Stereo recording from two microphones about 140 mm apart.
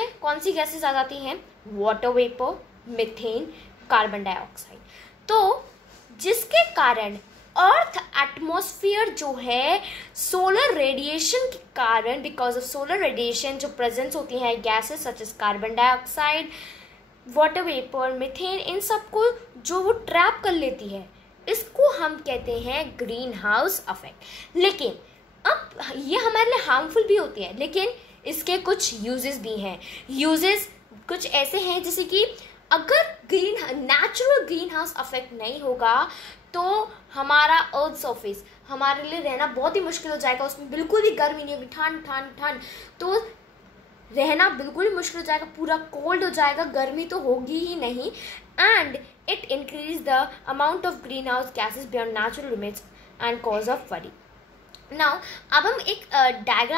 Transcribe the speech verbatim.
कौन सी गैसेस आ जाती हैं? Water vapour, methane, carbon dioxide. तो जिसके कारण अर्थ एटमॉस्फेयर जो है सोलर रेडिएशन के कारण, बिकॉज ऑफ सोलर रेडिएशन जो प्रेजेंस होती हैं gases such as carbon dioxide, water vapour, methane, इन सबको जो वो ट्रैप कर लेती है, इसको हम कहते हैं ग्रीन हाउस इफेक्ट। लेकिन अब ये हमारे लिए हार्मफुल भी होती है, लेकिन इसके कुछ यूजेस भी हैं। यूजेस कुछ ऐसे हैं जैसे कि अगर green natural green house effect नहीं होगा तो हमारा अर्थ सरफेस हमारे लिए रहना बहुत ही मुश्किल हो जाएगा, उसमें बिल्कुल भी गर्मी नहीं होगी, ठंड ठंड ठंड, तो रहना बिल्कुल ही मुश्किल हो जाएगा, पूरा कोल्ड हो जाएगा, गर्मी तो होगी ही नहीं। And it increase the amount of green house gases beyond natural limits and cause of worry. Now अब हम एक डायग्राम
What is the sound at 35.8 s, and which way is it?
Speech, 5° left (ahead or behind).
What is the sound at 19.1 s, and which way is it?
A woman's voice, centre (ahead or behind).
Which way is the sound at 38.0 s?
5° left (ahead or behind).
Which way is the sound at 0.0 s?
5° right (ahead or behind).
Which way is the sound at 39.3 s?
20° left (ahead or behind).